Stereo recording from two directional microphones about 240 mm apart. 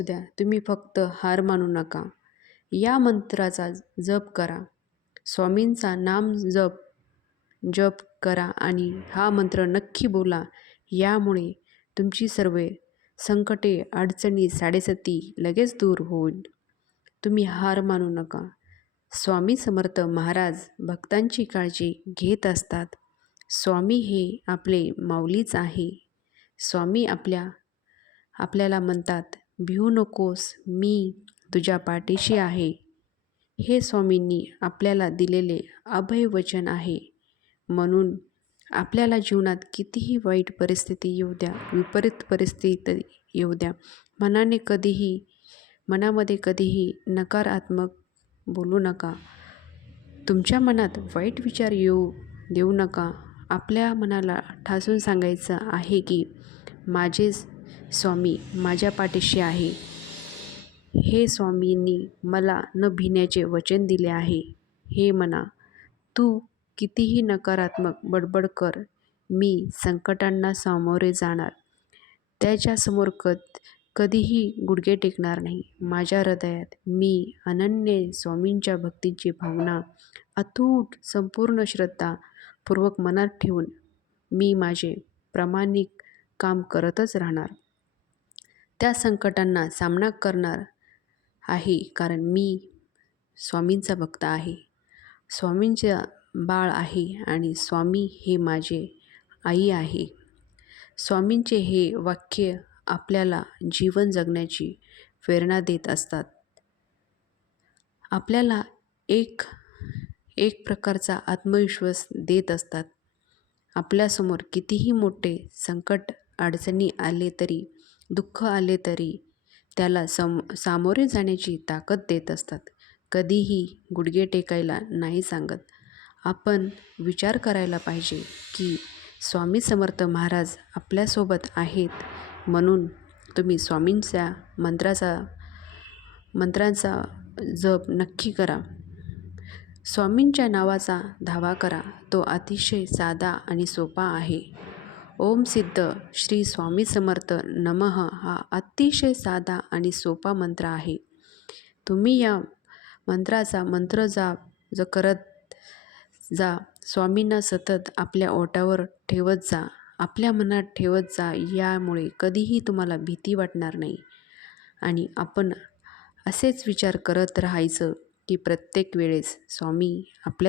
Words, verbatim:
द्या, तुम्ही फक्त हार मानू नका. या मंत्राचा जप करा. स्वामींचा नाम जप जप करा आणि हा मंत्र नक्की बोला. यामुळे तुमची सर्व संकटे, अडचणी, साडेसती लगेच दूर होईल. तुम्ही हार मानू नका. स्वामी समर्थ महाराज भक्तांची काळजी घेत असतात. स्वामी हे आपले माऊलीच आहे. स्वामी आपल्या आपल्याला म्हणतात, भिवू नकोस, मी तुझ्या पाठीशी आहे. हे स्वामींनी आपल्याला दिलेले अभयवचन आहे. म्हणून आपल्याला जीवनात कितीही वाईट परिस्थिती येऊ द्या, विपरीत परिस्थिती येऊ द्या, मनाने कधीही मनामध्ये कधीही नकारात्मक बोलू नका. तुमच्या मनात वाईट विचार येऊ देऊ नका. आपल्या मनाला ठासून सांगायचं आहे की माझे स्वामी माझ्या पाठीशी आहे. हे स्वामींनी मला न भिण्याचे वचन दिले आहे. हे म्हणा, तू कितीही नकारात्मक बडबड कर, मी संकटांना सामोरे जाणार, त्याच्यासमोर कद कधीही गुडघे टेकणार नाही. माझ्या हृदयात मी अनन्य स्वामींच्या भक्तीची भावना अतूट संपूर्ण श्रद्धापूर्वक मनात ठेवून मी माझे प्रामाणिक काम करतच राहणार. त्या संकटांना सामना करणार आहे, कारण मी स्वामींचा भक्त आहे, स्वामींचे बाळ आहे आणि स्वामी हे माझे आई आहे. स्वामींचे हे वाक्य आपल्याला जीवन जगण्याची प्रेरणा देत असतात. आपल्याला एक एक प्रकारचा आत्मविश्वास देत असतात. आपल्यासमोर कितीही मोठे संकट, अडचणी आले तरी, दुःख आले तरी त्याला सम सामोरे जाण्याची ताकद देत असतात. कधीही गुडघे टेकायला नाही सांगत. आपण विचार करायला पाहिजे की स्वामी समर्थ महाराज आपल्यासोबत आहेत. म्हणून तुम्ही स्वामींच्या मंत्राचा मंत्रांचा जप नक्की करा. स्वामींच्या नावाचा धावा करा. तो अतिशय साधा आणि सोपा आहे. ओम सिद्ध श्री स्वामी समर्थ नमः हा अतिशय साधा आणि सोपा मंत्र आहे. तुम्ही या मंत्राचा मंत्र जाप ज करत जा. स्वामींना सतत आपल्या ओठावर ठेवत जा, आपल्या मनात ठेवत जा. यामुळे कधीही तुम्हाला भीती वाटणार नाही. आणि आपण असेच विचार करत राहायचं की प्रत्येक वेळेस स्वामी आपल्या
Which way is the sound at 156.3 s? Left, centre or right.
Left.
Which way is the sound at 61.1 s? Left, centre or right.
Left.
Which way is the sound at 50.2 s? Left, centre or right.
Left.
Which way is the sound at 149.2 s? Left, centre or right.
Left.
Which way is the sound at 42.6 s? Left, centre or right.
Left.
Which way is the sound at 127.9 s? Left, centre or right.
Left.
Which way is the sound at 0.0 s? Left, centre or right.
Left.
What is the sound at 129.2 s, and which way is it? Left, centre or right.
A woman's voice, left.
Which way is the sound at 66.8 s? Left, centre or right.
Left.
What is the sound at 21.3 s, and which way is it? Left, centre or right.
A woman's voice, left.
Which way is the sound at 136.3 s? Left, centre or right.
Left.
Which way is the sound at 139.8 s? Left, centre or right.
Left.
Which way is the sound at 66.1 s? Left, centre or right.
Left.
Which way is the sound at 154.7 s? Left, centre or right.
Left.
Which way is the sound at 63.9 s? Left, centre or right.
Left.